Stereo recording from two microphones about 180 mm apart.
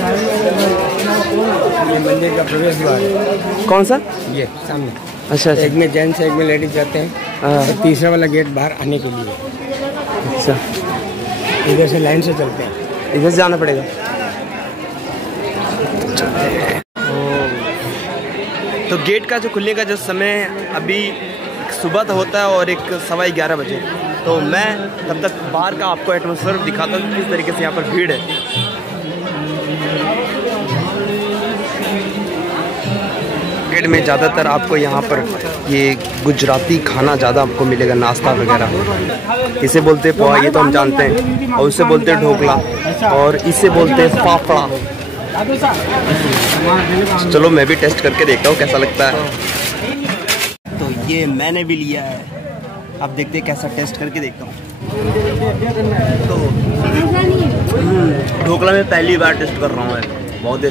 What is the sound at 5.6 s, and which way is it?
Speech, 55° left (ahead or behind).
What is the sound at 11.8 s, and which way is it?
Speech, 50° left (ahead or behind).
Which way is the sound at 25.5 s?
15° right (ahead or behind).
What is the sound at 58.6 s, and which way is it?
Speech, centre (ahead or behind).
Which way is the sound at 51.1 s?
30° left (ahead or behind).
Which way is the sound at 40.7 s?
5° left (ahead or behind).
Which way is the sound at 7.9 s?
80° left.